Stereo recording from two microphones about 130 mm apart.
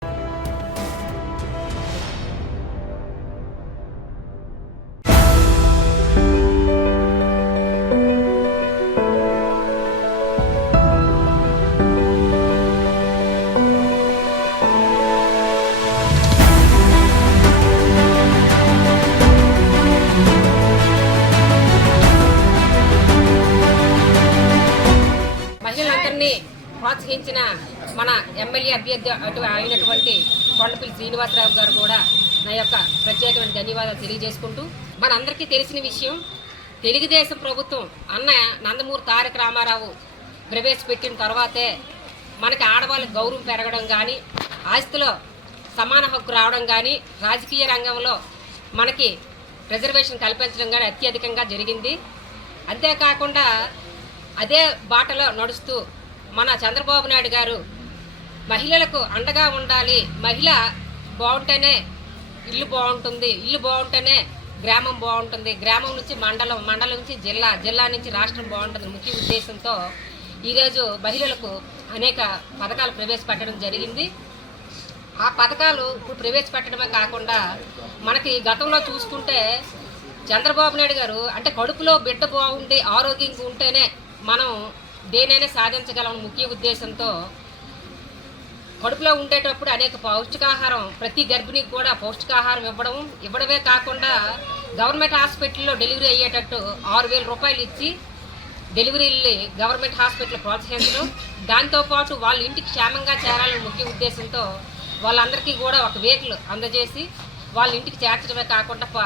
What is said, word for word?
ప్రోత్సహించిన మన ఎమ్మెల్యే అభ్యర్థి అటు అయినటువంటి కొండపల్లి శ్రీనివాసరావు గారు కూడా నా యొక్క ప్రత్యేకమైన ధన్యవాదాలు తెలియజేసుకుంటూ, మనందరికీ తెలిసిన విషయం, తెలుగుదేశం ప్రభుత్వం అన్న నందమూరి తారక రామారావు ప్రవేశపెట్టిన తర్వాతే మనకి ఆడవాళ్ళకి గౌరవం పెరగడం కానీ, ఆస్తిలో సమాన హక్కు రావడం కానీ, రాజకీయ రంగంలో మనకి రిజర్వేషన్ కల్పించడం కానీ అత్యధికంగా జరిగింది. అంతేకాకుండా అదే బాటలో నడుస్తూ మన చంద్రబాబు నాయుడు గారు మహిళలకు అండగా ఉండాలి, మహిళ బాగుంటేనే ఇల్లు బాగుంటుంది, ఇల్లు బాగుంటేనే గ్రామం బాగుంటుంది, గ్రామం నుంచి మండలం, మండలం నుంచి జిల్లా, జిల్లా నుంచి రాష్ట్రం బాగుంటుంది ముఖ్య ఉద్దేశంతో ఈరోజు మహిళలకు అనేక పథకాలు ప్రవేశపెట్టడం జరిగింది. ఆ పథకాలు ఇప్పుడు ప్రవేశపెట్టడమే కాకుండా మనకి గతంలో చూసుకుంటే చంద్రబాబు నాయుడు గారు అంటే కడుపులో బిడ్డ బాగుండి ఆరోగ్యంగా ఉంటేనే మనం దేనైనా సాధించగలం ముఖ్య ఉద్దేశంతో కడుపులో ఉండేటప్పుడు అనేక పౌష్టికాహారం ప్రతి గర్భిణికి కూడా పౌష్టికాహారం ఇవ్వడం ఇవ్వడమే కాకుండా గవర్నమెంట్ హాస్పిటల్లో డెలివరీ అయ్యేటట్టు ఆరు వేల రూపాయలు ఇచ్చి డెలివరీని గవర్నమెంట్ హాస్పిటల్ ప్రోత్సహించడం, దాంతోపాటు వాళ్ళ ఇంటికి క్షేమంగా చేరాలని ముఖ్య ఉద్దేశంతో వాళ్ళందరికీ కూడా ఒక వెహికల్ అందజేసి వాళ్ళ ఇంటికి చేర్చడమే కాకుండా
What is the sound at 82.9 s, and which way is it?
A woman's voice, 5° right (ahead or behind).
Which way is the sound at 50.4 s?
40° left (ahead or behind).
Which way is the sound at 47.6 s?
40° left (ahead or behind).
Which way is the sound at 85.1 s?
5° right (ahead or behind).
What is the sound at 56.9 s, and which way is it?
A woman's voice, 40° left (ahead or behind).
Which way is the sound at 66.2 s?
40° left (ahead or behind).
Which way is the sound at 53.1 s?
45° left (ahead or behind).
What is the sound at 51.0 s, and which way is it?
A woman's voice, 5° right (ahead or behind).